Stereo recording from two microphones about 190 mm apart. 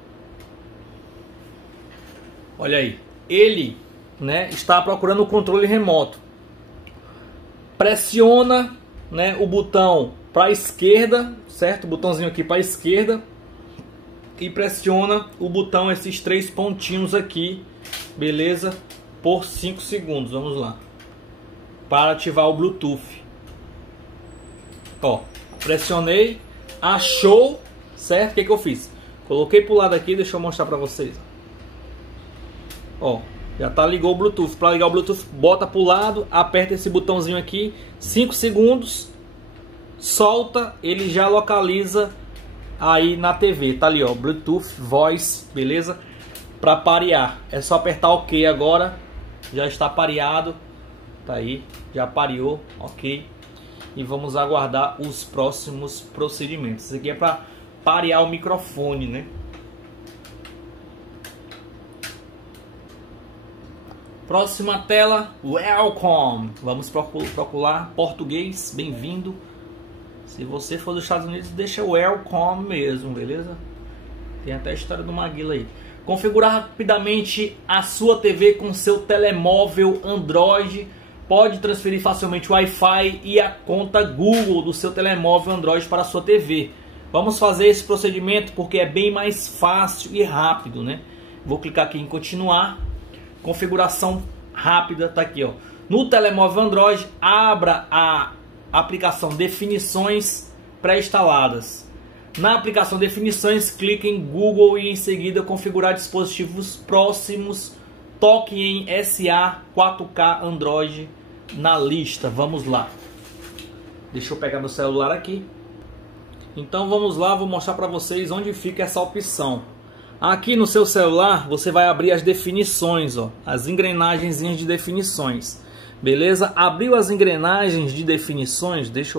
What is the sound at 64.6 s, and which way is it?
Speech, 45° right (ahead or behind).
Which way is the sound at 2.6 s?
45° right (ahead or behind).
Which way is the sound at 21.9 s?
35° right (ahead or behind).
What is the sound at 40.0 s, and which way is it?
A man's voice, 30° right (ahead or behind).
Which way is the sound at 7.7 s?
20° right (ahead or behind).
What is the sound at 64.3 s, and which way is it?
Speech, 40° right (ahead or behind).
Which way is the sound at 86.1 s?
40° right (ahead or behind).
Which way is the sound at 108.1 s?
40° right (ahead or behind).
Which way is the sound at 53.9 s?
25° right (ahead or behind).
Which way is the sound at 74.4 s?
40° right (ahead or behind).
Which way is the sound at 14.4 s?
40° right (ahead or behind).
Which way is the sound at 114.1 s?
25° right (ahead or behind).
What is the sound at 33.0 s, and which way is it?
A man's voice, 30° right (ahead or behind).